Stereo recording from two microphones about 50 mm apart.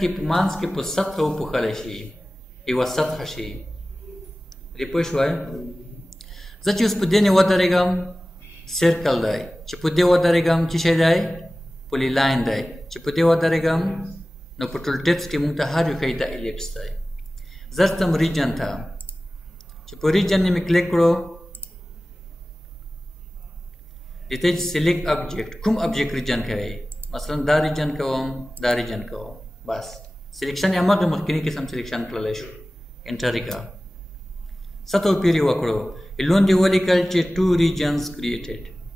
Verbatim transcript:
کې په مانس کې په سطح وپوښلی شي، یوه سطح شي. دې پوه شوئ؟ زه چې اوس په دې نه ودرېږم سرکل دی، چې په دې ودرېږم څه شی دی؟ پولي لاین دی، چې په دې ودرېږم نو په ټول ټپس کې مونږ ته هر یو ښایي دا الیپس دی. زه ځم ریجن ته، چې په ریجن نه مې کلیک کړو، دې ته سلیکټ ابجیکټ، کوم ابجیکټ ریجن کوي؟ مثلا دا ریجن کوم، دا ریجن کوم، بس سلیکشن هماغه مخکینی قسم سلیکشن کړلی شو. انټر یې کړه، سطح پیری وکړو، لوند یې ولیکل چې ټو ریجنز کریټډ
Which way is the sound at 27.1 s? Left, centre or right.
Centre.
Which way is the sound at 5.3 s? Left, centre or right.
Centre.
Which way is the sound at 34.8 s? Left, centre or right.
Centre.